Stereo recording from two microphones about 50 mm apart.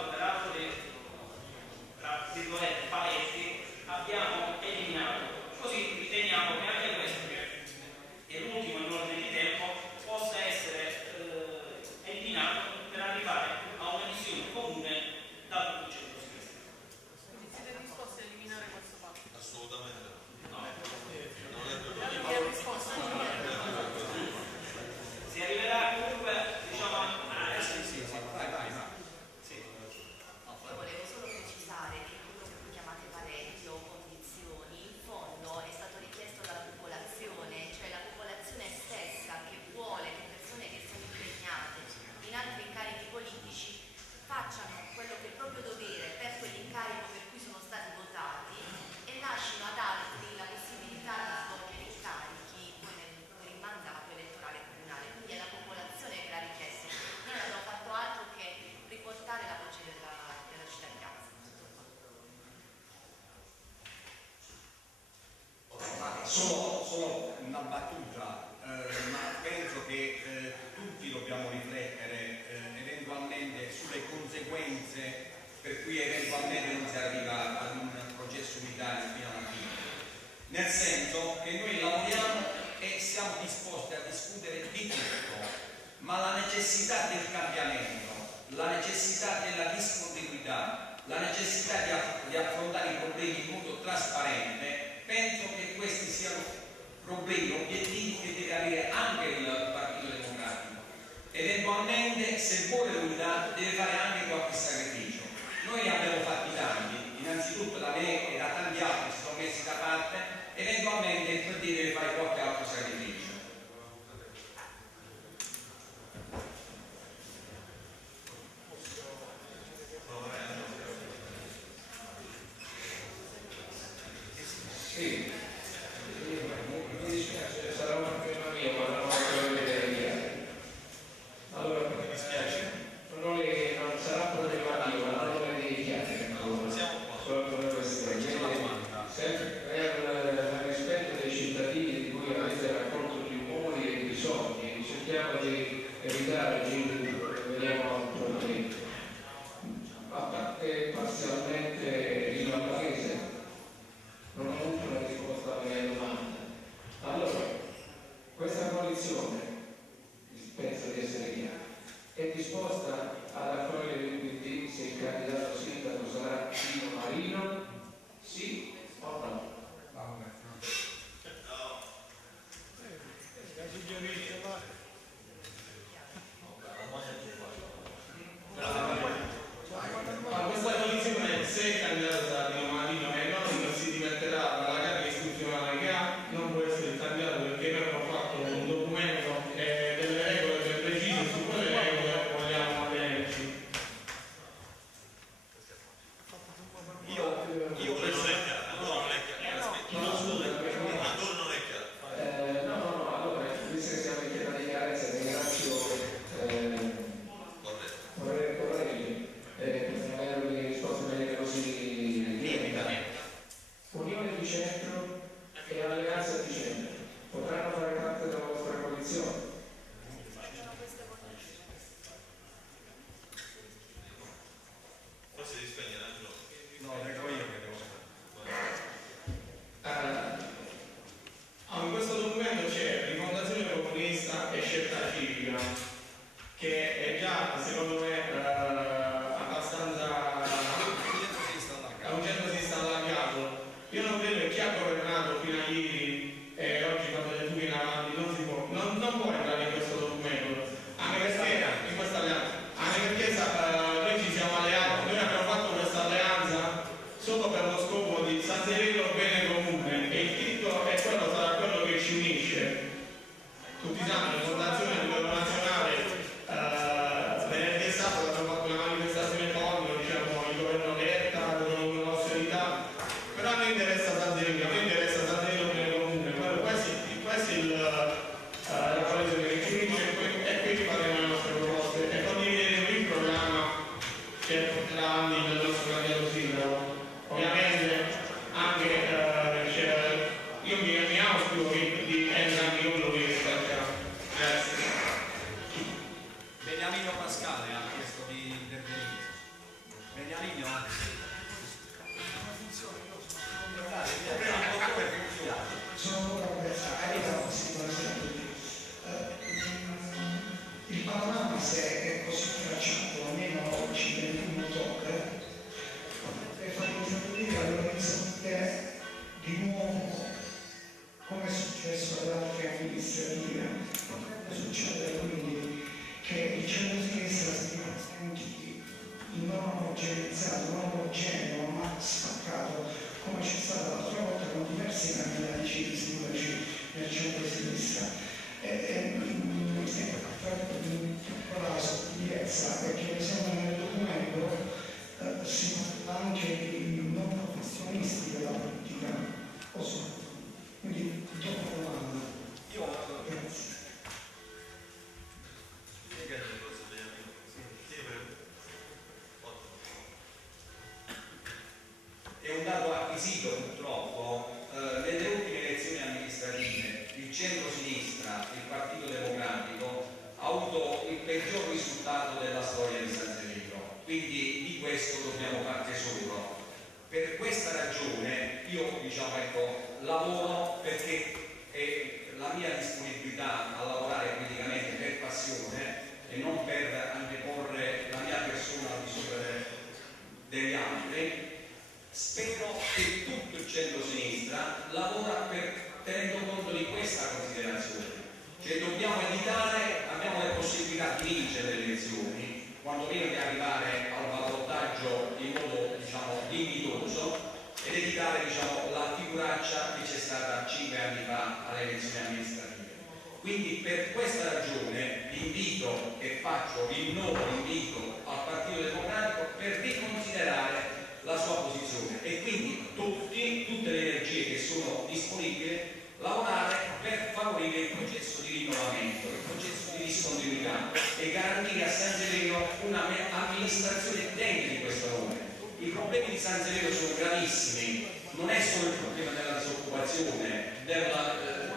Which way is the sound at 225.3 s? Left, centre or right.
Centre.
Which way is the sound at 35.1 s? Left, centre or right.
Centre.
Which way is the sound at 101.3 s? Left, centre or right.
Centre.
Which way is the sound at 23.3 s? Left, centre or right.
Centre.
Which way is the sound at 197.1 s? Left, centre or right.
Centre.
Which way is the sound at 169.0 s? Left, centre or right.
Centre.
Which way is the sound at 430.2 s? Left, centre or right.
Centre.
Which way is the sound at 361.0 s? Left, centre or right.
Centre.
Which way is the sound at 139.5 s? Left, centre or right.
Centre.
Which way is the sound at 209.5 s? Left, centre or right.
Centre.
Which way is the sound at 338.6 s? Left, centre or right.
Centre.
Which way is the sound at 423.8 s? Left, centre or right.
Centre.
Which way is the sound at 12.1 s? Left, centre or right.
Centre.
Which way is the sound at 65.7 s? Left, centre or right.
Centre.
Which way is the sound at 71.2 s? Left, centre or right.
Centre.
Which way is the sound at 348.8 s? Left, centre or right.
Centre.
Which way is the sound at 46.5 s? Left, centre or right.
Centre.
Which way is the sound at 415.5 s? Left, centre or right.
Centre.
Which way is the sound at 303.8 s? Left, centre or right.
Centre.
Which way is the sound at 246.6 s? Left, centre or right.
Centre.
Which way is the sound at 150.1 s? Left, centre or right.
Centre.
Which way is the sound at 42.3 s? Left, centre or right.
Centre.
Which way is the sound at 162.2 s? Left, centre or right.
Left.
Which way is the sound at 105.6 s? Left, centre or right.
Centre.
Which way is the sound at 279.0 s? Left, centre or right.
Centre.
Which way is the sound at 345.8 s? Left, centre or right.
Centre.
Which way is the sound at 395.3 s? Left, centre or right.
Centre.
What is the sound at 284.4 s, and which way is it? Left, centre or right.
Mantra, centre.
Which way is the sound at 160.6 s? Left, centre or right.
Centre.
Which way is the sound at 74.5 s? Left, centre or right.
Centre.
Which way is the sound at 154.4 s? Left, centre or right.
Centre.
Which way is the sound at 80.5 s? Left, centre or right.
Centre.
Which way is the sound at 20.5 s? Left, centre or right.
Centre.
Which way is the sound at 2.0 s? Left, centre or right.
Centre.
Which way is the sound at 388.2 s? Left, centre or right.
Centre.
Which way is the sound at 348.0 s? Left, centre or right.
Centre.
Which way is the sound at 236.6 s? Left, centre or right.
Centre.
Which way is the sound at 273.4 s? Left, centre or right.
Centre.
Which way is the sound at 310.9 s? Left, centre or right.
Centre.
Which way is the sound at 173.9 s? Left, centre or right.
Centre.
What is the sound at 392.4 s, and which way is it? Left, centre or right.
Speech, centre.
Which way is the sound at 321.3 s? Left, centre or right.
Centre.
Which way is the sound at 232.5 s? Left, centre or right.
Centre.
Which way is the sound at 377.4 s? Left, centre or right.
Centre.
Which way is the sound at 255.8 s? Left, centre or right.
Centre.